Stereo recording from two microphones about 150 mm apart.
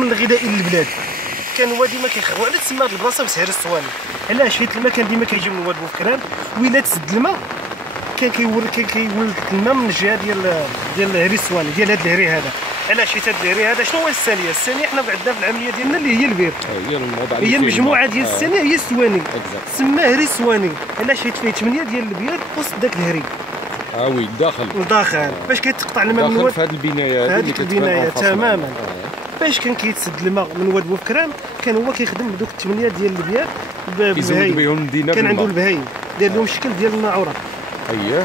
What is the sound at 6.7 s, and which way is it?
Speech, 20° right (ahead or behind).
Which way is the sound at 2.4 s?
25° right (ahead or behind).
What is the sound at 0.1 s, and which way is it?
Speech, 25° right (ahead or behind).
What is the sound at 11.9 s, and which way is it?
Speech, 10° right (ahead or behind).